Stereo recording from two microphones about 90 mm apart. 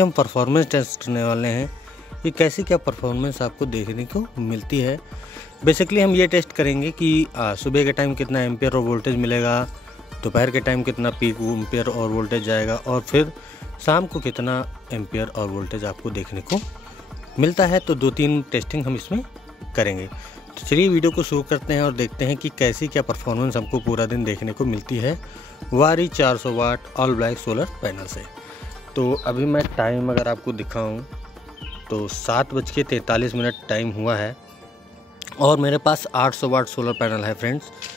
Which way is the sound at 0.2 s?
40° left (ahead or behind).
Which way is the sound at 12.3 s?
25° left (ahead or behind).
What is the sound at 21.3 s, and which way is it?
Speech, 70° left (ahead or behind).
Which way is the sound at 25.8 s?
30° left (ahead or behind).